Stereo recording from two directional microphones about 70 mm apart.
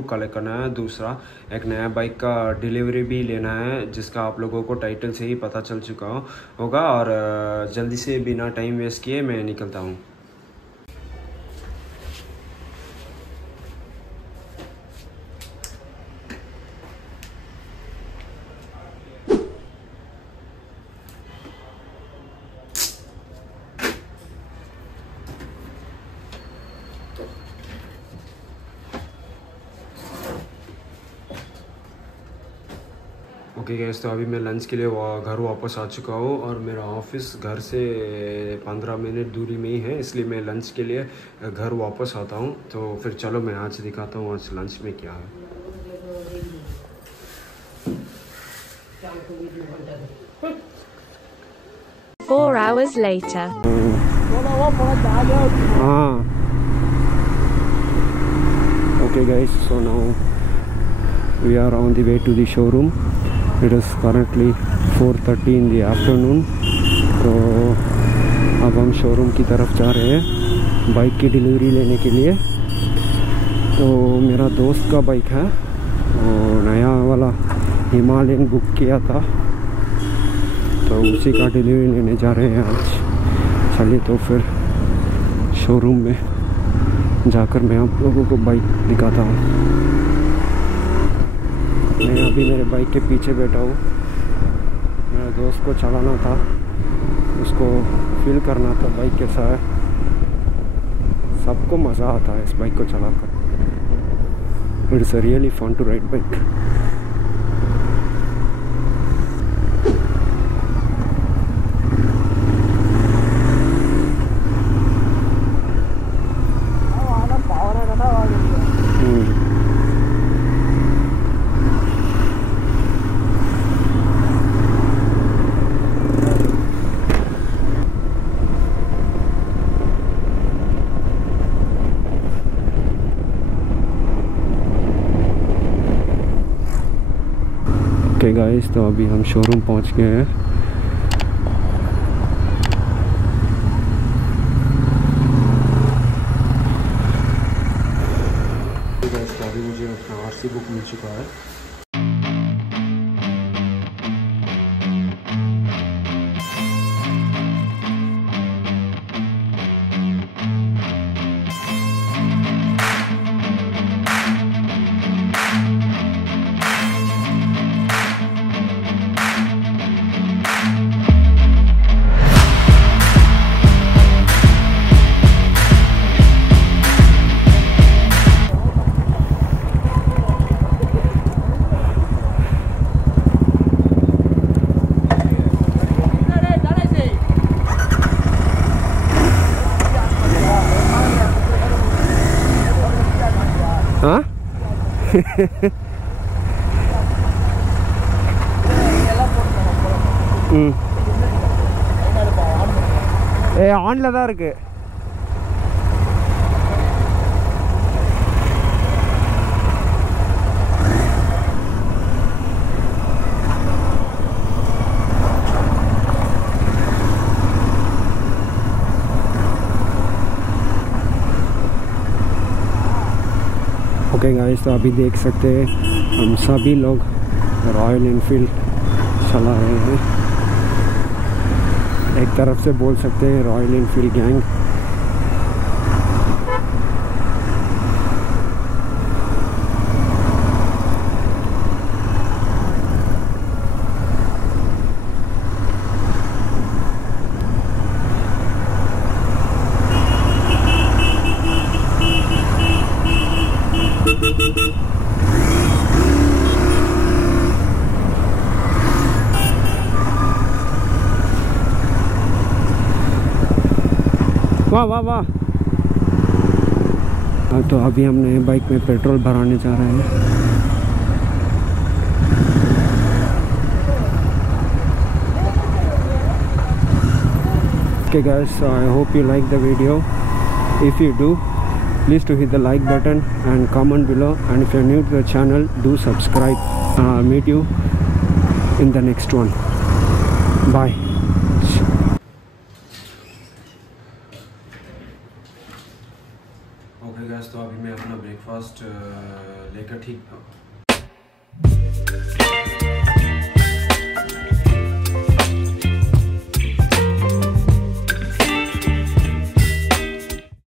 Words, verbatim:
Collect करना है। दूसरा एक नया बाइक का डिलीवरी भी लेना है, जिसका आप लोगों को टाइटल से ही पता चल चुका होगा। और जल्दी से बिना टाइम वेस्ट किए मैं निकलता हूँ। ओके गैस, तो अभी मैं लंच के लिए घर वापस आ चुका हूँ और मेरा ऑफिस घर से पंद्रह मिनट दूरी में ही है, इसलिए मैं लंच के लिए घर वापस आता हूँ। तो फिर चलो मैं आज दिखाता हूँ आज लंच में क्या है। Four hours later. हाँ okay guys, so now we are on the way to the showroom. It is currently four thirty in the afternoon. तो अब हम शोरूम की तरफ जा रहे हैं बाइक की डिलीवरी लेने के लिए। तो मेरा दोस्त का बाइक है, और नया वाला हिमालयन बुक किया था, तो उसी का डिलीवरी लेने जा रहे हैं आज। चलिए तो फिर शोरूम में जाकर मैं आप लोगों को बाइक दिखाता हूँ। मैं अभी मेरे बाइक के पीछे बैठा हूँ। मेरे दोस्त को चलाना था, उसको फील करना था बाइक कैसा है। सबको मज़ा आता है इस बाइक को चलाकर। It's a really fun to ride bike. Okay guys, तो अभी हम शोरूम पहुंच गए हैं। तो अभी मुझे अपना आरसी बुक मिल चुका है। Hah? ம் ஏ ஆன்ல தான் இருக்கு. ओके गाइस, तो अभी देख सकते हैं हम सभी लोग रॉयल एनफील्ड चला रहे हैं। एक तरफ से बोल सकते हैं रॉयल एनफील्ड गैंग। वाह वाह वाह। हाँ, तो अभी हम नए बाइक में पेट्रोल भराने जा रहे हैं। Okay guys, so I hope you like the video. If you do, please to hit the like button and comment below, and if you're new to the channel, do subscribe. And I'll meet you in the next one. Bye. Okay guys, तो अभी मैं अपना breakfast लेकर ठीक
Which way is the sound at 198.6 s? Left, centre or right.
Left.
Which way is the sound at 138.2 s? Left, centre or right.
Right.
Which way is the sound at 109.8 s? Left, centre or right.
Centre.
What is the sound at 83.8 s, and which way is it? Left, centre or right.
Speech, centre.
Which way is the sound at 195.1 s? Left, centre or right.
Right.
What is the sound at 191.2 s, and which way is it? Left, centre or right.
Vehicle, left.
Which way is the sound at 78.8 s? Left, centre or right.
Right.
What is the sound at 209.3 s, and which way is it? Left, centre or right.
Vehicle, left.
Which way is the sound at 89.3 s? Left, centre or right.
Left.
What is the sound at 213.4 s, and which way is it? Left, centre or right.
Vehicle, left.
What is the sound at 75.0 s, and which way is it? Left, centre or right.
Speech, centre.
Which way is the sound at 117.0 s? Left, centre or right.
Left.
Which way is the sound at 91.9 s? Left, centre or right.
Left.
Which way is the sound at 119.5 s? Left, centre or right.
Left.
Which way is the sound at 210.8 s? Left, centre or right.
Left.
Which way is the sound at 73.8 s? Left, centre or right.
Left.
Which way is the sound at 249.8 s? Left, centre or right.
Left.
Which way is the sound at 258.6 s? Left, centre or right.
Left.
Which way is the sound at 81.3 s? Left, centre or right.
Right.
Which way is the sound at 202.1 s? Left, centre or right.
Left.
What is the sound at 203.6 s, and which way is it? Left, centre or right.
Speech, right.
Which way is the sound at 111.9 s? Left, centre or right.
Left.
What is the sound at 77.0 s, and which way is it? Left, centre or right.
Speech, centre.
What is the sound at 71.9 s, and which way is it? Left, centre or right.
Speech, left.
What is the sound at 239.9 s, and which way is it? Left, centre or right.
Vehicle, left.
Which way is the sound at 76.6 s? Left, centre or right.
Right.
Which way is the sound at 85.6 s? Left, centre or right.
Right.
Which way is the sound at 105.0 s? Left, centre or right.
Right.